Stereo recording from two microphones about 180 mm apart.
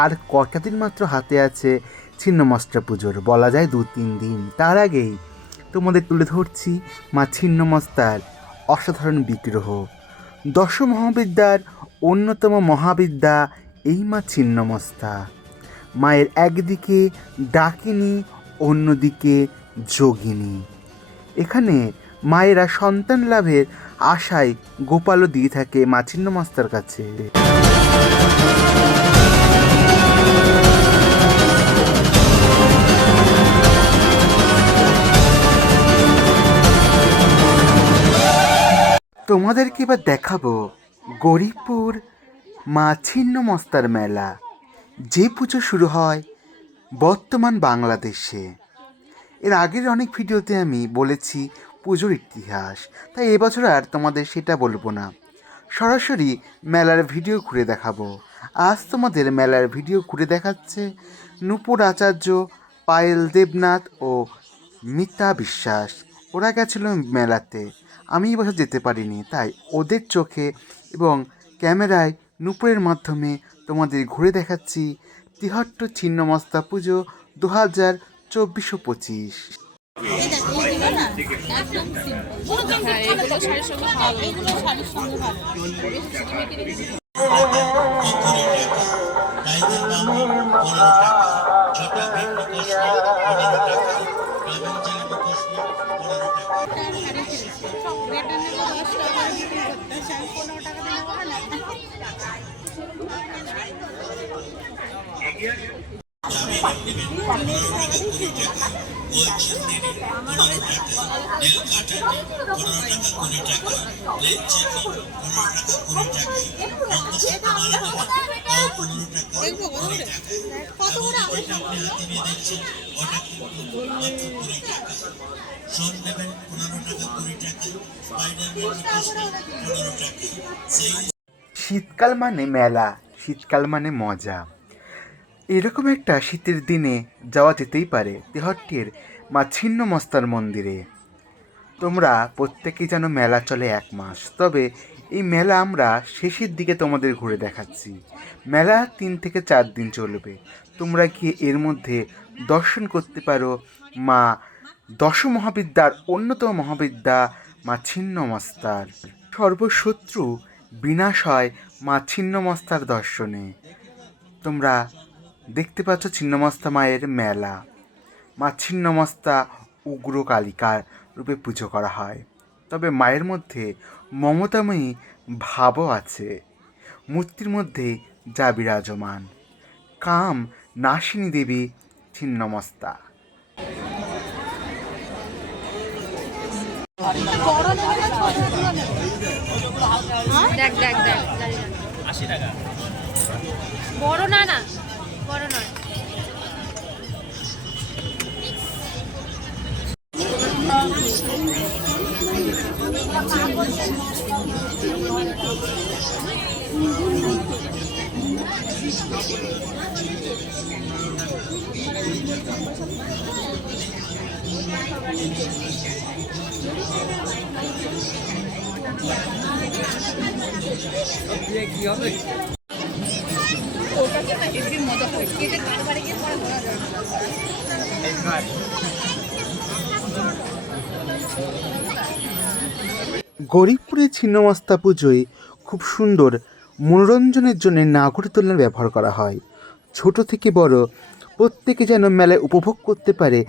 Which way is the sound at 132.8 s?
15° left (ahead or behind).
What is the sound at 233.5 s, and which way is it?
Speech, 25° left (ahead or behind).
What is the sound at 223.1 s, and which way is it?
Music, 15° right (ahead or behind).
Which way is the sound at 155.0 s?
10° left (ahead or behind).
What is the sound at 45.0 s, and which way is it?
Speech, 20° left (ahead or behind).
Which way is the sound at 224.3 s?
50° left (ahead or behind).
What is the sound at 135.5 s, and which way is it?
A man's voice, 10° left (ahead or behind).